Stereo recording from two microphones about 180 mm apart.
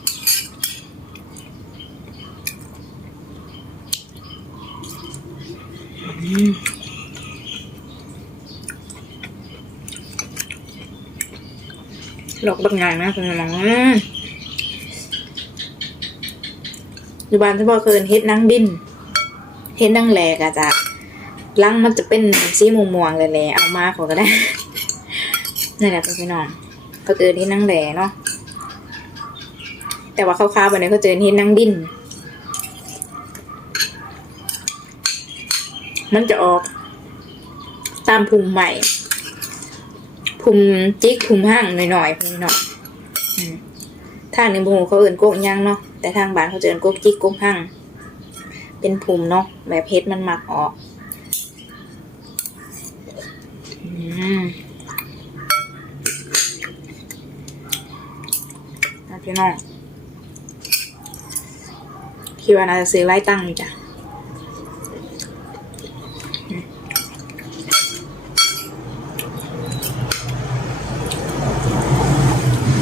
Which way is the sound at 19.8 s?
5° right (ahead or behind).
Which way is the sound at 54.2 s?
15° right (ahead or behind).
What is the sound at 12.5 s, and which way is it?
Speech, centre (ahead or behind).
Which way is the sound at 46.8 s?
20° right (ahead or behind).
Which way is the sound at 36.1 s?
5° right (ahead or behind).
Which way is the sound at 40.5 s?
10° right (ahead or behind).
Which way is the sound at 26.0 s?
10° right (ahead or behind).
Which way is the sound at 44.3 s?
15° right (ahead or behind).